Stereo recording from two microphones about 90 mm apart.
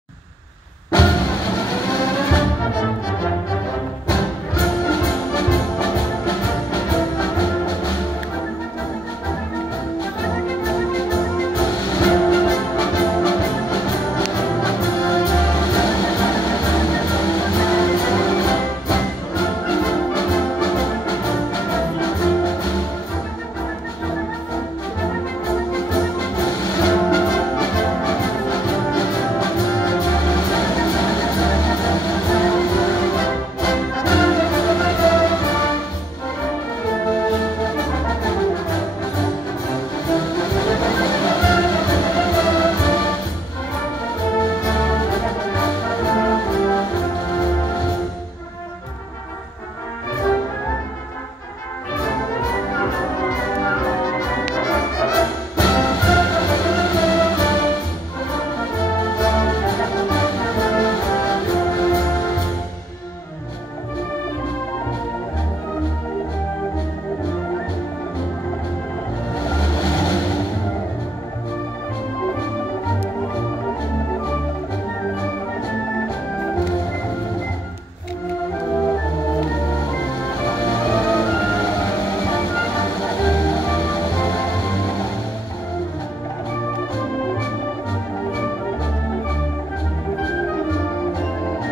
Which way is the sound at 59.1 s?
30° left (ahead or behind).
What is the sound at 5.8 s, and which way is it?
Music, 50° left (ahead or behind).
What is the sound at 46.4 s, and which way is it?
Music, 25° left (ahead or behind).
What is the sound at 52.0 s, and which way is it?
Music, 35° left (ahead or behind).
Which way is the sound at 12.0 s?
25° left (ahead or behind).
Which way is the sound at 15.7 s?
45° left (ahead or behind).